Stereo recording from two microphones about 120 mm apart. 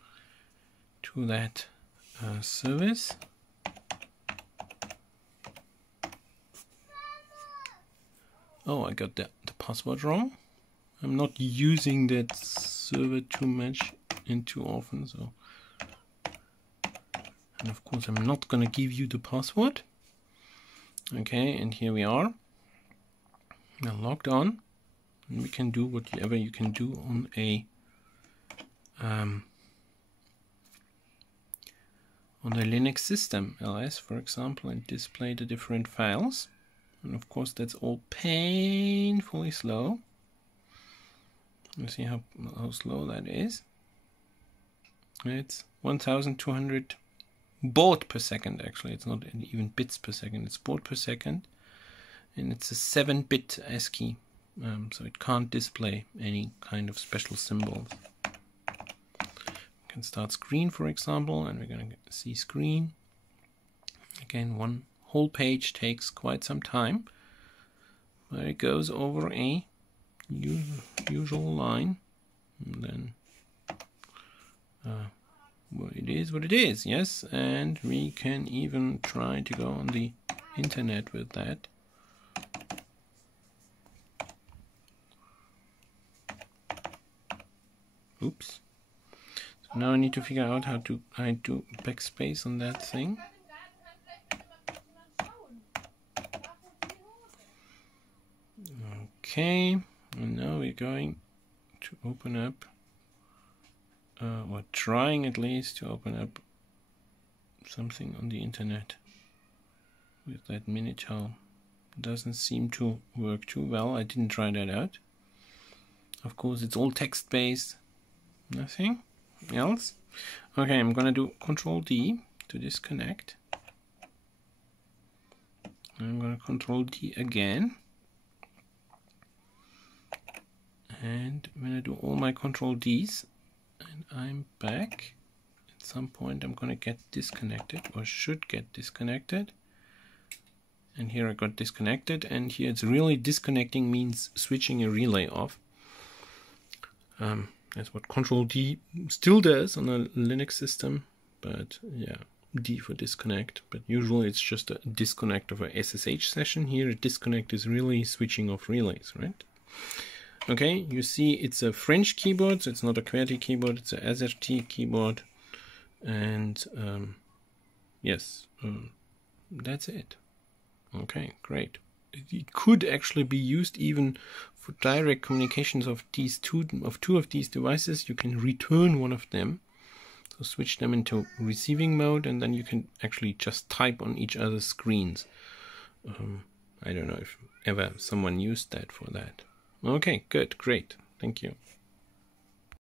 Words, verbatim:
to that uh, service. Oh, I got the, the password wrong. I'm not using that server too much and too often, so. And of course, I'm not gonna give you the password. Okay, and here we are. Now logged on, and we can do whatever you can do on a um, on a Linux system, L S, for example, and display the different files. And of course, that's all painfully slow. You see how, how slow that is. It's one thousand two hundred baud per second, actually. It's not even bits per second, it's baud per second. And it's a seven bit ASCII, um, so it can't display any kind of special symbols. We can start screen, for example, and we're going to see screen. Again, one whole page takes quite some time, but it goes over a usual line, and then uh, well, it is what it is, yes, and we can even try to go on the internet with that. Oops. So now I need to figure out how to I do backspace on that thing. Okay, and now we're going to open up, uh, or trying at least to open up something on the internet with that Minitel. Doesn't seem to work too well. I didn't try that out. Of course, it's all text-based. Nothing else. Okay, I'm gonna do Control D to disconnect. I'm gonna Control D again. And when I do all my Control Ds and I'm back, at some point I'm gonna get disconnected, or should get disconnected. And here I got disconnected, and here it's really disconnecting means switching a relay off. Um, That's what Control D still does on a Linux system, but yeah, D for disconnect. But usually it's just a disconnect of a S S H session. Here a disconnect is really switching off relays, right? Okay, you see it's a French keyboard, so it's not a QWERTY keyboard, it's a AZERTY keyboard. And um, yes, um, that's it. Okay, great. It could actually be used even for direct communications of these two of two of these devices. You can return one of them, so switch them into receiving mode, and then you can actually just type on each other's screens. Um, I don't know if ever someone used that for that. Okay, good, great, thank you.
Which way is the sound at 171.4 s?
5° left (ahead or behind).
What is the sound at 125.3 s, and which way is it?
Speech, centre (ahead or behind).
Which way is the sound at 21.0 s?
Centre (ahead or behind).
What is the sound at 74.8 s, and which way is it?
Speech, centre (ahead or behind).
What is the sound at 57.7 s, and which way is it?
Computer keyboard, 15° left (ahead or behind).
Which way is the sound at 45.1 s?
Centre (ahead or behind).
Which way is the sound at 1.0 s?
5° left (ahead or behind).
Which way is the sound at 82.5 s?
25° left (ahead or behind).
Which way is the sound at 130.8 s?
Centre (ahead or behind).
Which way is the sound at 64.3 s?
Centre (ahead or behind).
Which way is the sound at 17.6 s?
10° left (ahead or behind).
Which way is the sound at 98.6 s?
Centre (ahead or behind).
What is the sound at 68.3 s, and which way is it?
Speech, centre (ahead or behind).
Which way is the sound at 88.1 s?
5° left (ahead or behind).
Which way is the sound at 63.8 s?
5° left (ahead or behind).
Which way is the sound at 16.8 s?
25° left (ahead or behind).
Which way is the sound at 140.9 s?
Centre (ahead or behind).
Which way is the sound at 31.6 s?
5° left (ahead or behind).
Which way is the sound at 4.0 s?
20° left (ahead or behind).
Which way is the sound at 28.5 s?
Centre (ahead or behind).